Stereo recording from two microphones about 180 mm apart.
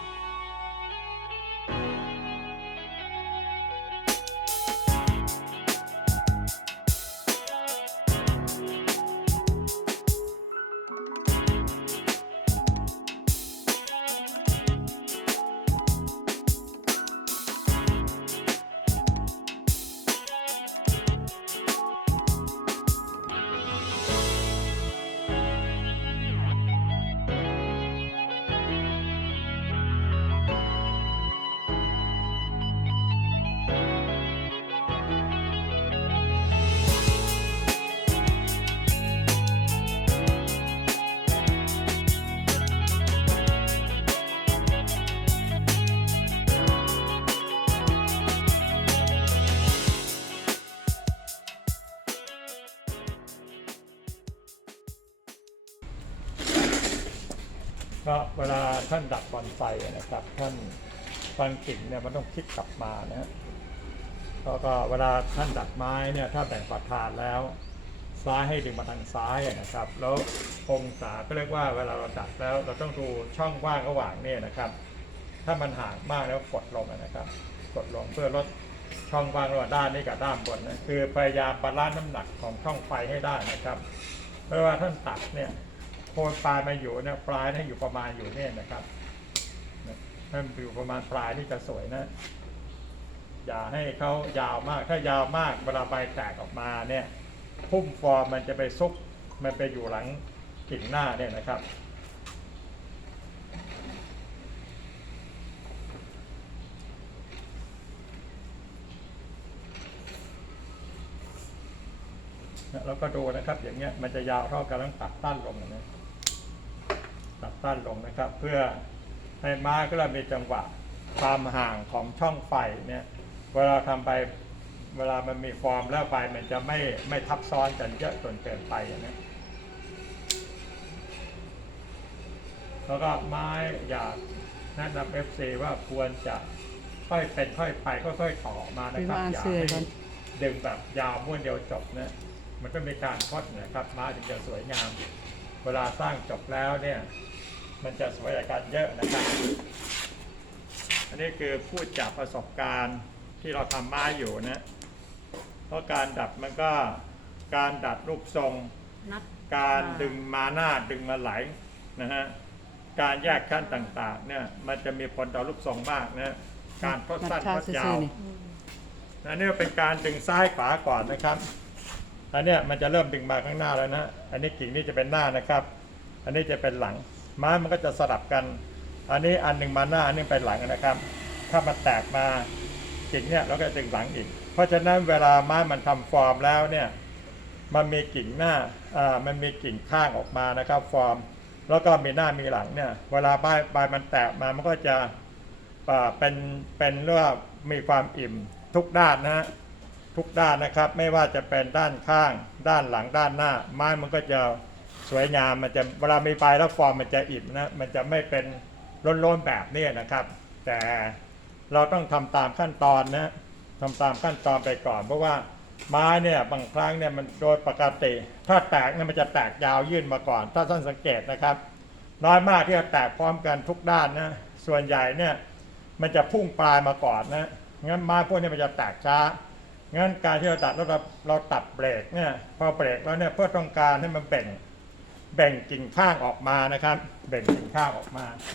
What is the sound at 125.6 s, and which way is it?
Speech, 10° left (ahead or behind).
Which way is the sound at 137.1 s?
10° left (ahead or behind).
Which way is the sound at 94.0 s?
5° left (ahead or behind).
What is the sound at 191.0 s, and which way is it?
A man's voice, 20° left (ahead or behind).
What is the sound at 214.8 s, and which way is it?
A man's voice, 20° left (ahead or behind).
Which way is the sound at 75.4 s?
15° left (ahead or behind).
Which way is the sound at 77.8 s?
10° left (ahead or behind).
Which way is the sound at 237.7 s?
Centre (ahead or behind).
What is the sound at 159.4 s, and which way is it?
A man's voice, 10° left (ahead or behind).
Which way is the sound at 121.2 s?
15° left (ahead or behind).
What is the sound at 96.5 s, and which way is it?
Speech, 15° left (ahead or behind).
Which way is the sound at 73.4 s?
10° left (ahead or behind).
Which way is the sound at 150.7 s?
5° left (ahead or behind).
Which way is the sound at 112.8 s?
Centre (ahead or behind).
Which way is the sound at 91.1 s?
15° left (ahead or behind).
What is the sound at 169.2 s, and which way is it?
Speech, 5° left (ahead or behind).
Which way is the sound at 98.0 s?
10° left (ahead or behind).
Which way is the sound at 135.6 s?
5° left (ahead or behind).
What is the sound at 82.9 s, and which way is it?
Speech, 10° left (ahead or behind).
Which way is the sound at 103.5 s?
65° left (ahead or behind).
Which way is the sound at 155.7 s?
5° left (ahead or behind).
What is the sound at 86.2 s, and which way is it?
Speech, 10° left (ahead or behind).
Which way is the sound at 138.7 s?
5° right (ahead or behind).